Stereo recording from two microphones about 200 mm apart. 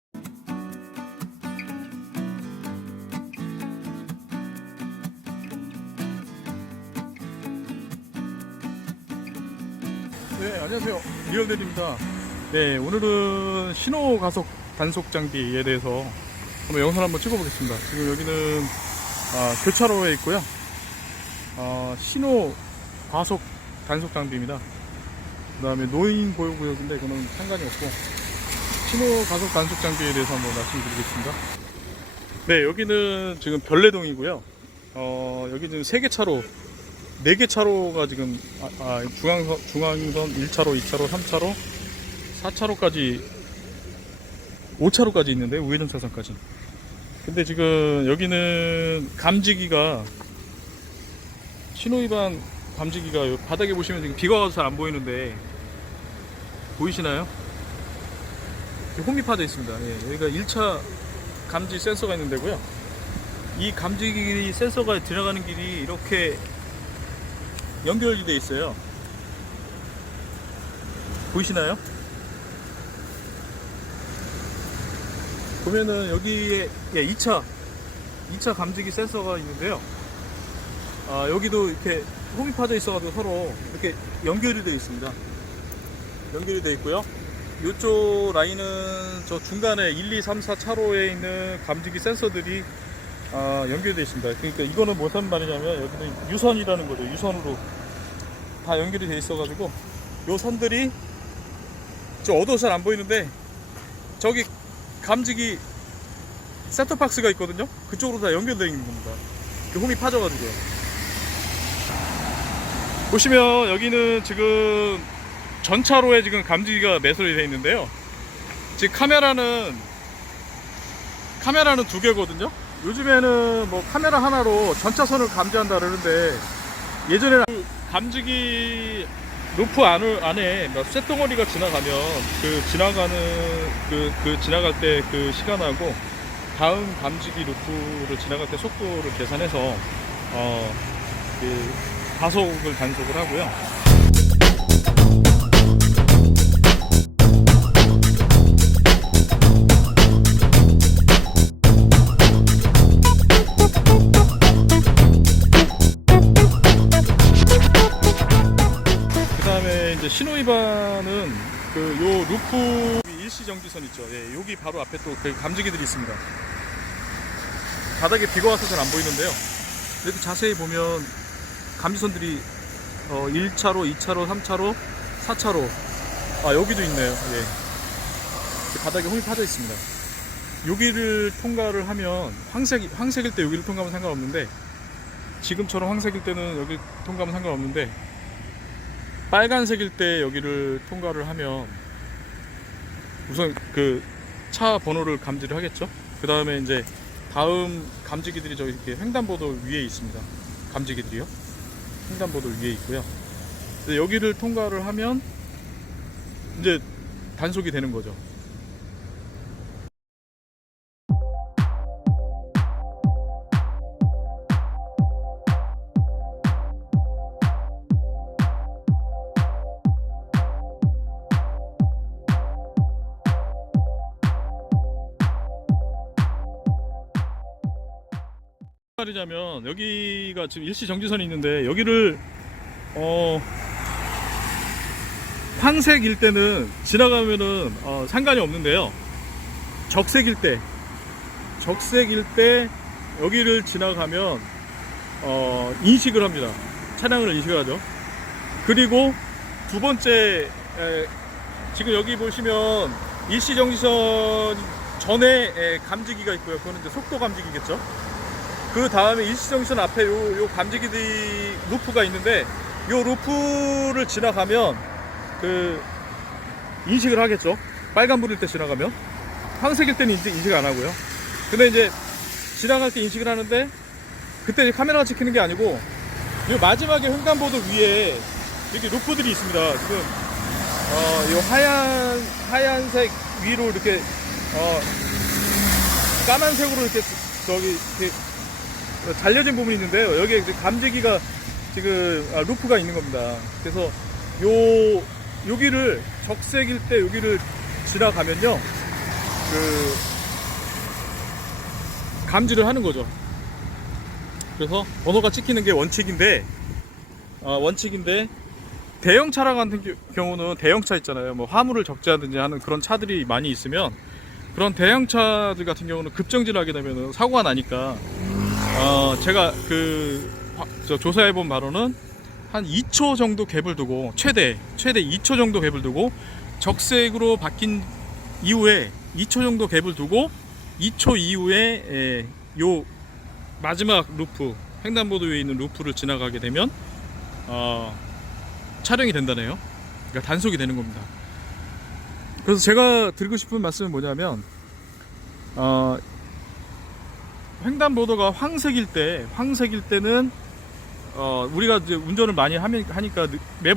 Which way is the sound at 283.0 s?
10° right (ahead or behind).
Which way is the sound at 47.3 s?
10° left (ahead or behind).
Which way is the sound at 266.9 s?
10° right (ahead or behind).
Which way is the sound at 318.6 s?
5° right (ahead or behind).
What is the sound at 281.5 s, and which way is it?
Speech, 10° right (ahead or behind).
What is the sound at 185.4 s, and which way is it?
Speech, 5° left (ahead or behind).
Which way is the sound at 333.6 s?
Centre (ahead or behind).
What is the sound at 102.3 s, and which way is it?
Speech, 5° right (ahead or behind).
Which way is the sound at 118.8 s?
Centre (ahead or behind).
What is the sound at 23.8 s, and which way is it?
Speech, 10° right (ahead or behind).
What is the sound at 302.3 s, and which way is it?
Speech, 20° right (ahead or behind).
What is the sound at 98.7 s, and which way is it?
Speech, 15° right (ahead or behind).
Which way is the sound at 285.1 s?
55° right (ahead or behind).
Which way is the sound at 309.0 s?
10° right (ahead or behind).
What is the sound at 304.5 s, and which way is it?
Speech, 25° right (ahead or behind).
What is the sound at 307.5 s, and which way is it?
Speech, 25° right (ahead or behind).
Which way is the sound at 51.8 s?
Centre (ahead or behind).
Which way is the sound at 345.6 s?
20° right (ahead or behind).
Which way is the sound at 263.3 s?
15° right (ahead or behind).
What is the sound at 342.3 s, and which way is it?
Speech, 15° right (ahead or behind).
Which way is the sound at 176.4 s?
15° right (ahead or behind).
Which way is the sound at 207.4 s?
Centre (ahead or behind).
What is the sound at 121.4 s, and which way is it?
Speech, 5° right (ahead or behind).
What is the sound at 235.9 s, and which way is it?
A man's voice, 15° right (ahead or behind).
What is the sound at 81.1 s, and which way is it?
Speech, 15° right (ahead or behind).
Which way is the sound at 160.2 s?
10° right (ahead or behind).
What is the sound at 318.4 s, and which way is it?
Vehicle, 25° right (ahead or behind).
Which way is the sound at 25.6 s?
15° right (ahead or behind).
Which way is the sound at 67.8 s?
25° right (ahead or behind).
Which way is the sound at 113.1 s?
5° right (ahead or behind).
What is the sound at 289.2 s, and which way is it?
Speech, 15° right (ahead or behind).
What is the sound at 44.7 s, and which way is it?
Speech, 20° right (ahead or behind).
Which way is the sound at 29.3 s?
10° right (ahead or behind).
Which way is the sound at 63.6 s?
Centre (ahead or behind).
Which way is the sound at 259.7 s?
10° right (ahead or behind).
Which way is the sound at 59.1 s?
5° right (ahead or behind).